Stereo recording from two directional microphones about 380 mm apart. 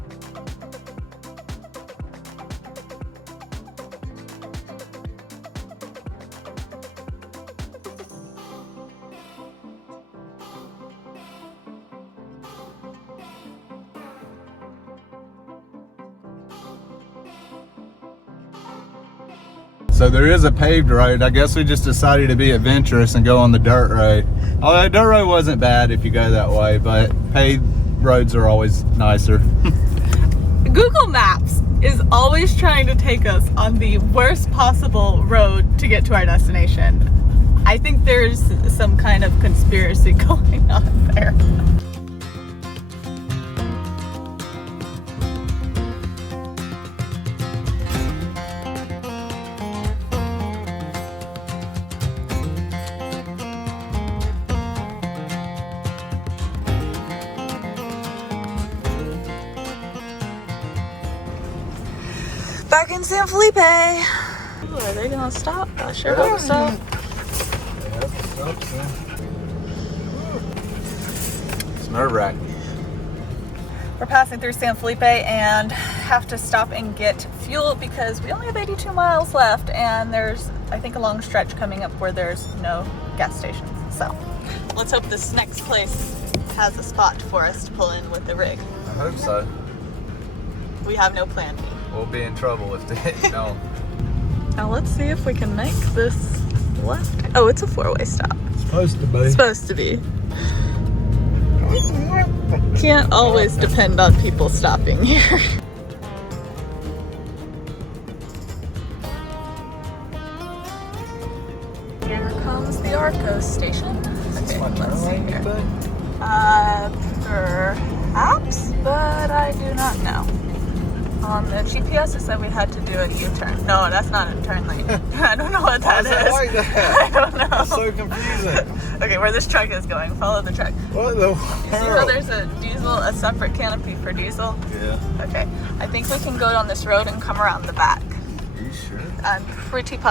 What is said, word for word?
So there is a paved road. I guess we just decided to be adventurous and go on the dirt road. Although the dirt road wasn't bad if you go that way, but paved roads are always nicer. Google Maps is always trying to take us on the worst possible road to get to our destination. I think there's some kind of conspiracy going on there. Back in San Felipe. Ooh, are they gonna stop? I sure hope so. They have to stop soon. It's nerve-wracking. We're passing through San Felipe and have to stop and get fuel because we only have eighty-two miles left, and there's, I think, a long stretch coming up where there's no gas stations. So let's hope this next place has a spot for us to pull in with the rig. I hope so. We have no plan B. We'll be in trouble if they don't. Now let's see if we can make this left. Oh, it's a four-way stop. It's supposed to be. It's supposed to be. Can't always depend on people stopping here. Here comes the Arcos station. Okay, let's see here. Uh, perhaps, but I do not know. On the G P S it said we had to do a U-turn. No, that's not a turn lane. I don't know what that Why is. is like that? I don't know. It's so confusing. Okay, where this truck is going, follow the truck. What the world? You see how there's a diesel, a separate canopy for diesel? Yeah. Okay, I think we can go down this road and come around the back. Are you sure? I'm pretty positive.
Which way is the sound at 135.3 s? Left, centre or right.
Centre.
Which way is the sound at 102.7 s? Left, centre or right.
Centre.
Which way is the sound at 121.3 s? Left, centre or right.
Centre.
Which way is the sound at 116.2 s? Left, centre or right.
Centre.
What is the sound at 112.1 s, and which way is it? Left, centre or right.
Vehicle, centre.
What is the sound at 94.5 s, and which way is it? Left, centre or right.
Speech, centre.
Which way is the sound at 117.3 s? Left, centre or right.
Centre.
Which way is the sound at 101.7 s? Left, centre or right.
Left.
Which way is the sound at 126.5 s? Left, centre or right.
Left.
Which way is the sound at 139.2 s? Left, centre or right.
Centre.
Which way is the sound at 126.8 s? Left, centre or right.
Centre.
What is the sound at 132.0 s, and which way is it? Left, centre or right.
Speech, centre.